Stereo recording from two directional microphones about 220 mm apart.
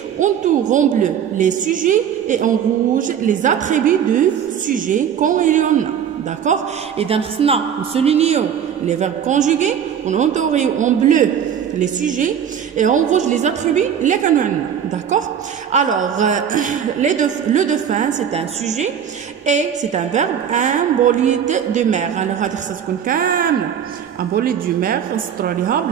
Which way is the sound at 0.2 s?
35° right (ahead or behind).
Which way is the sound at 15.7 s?
35° right (ahead or behind).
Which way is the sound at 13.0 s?
35° right (ahead or behind).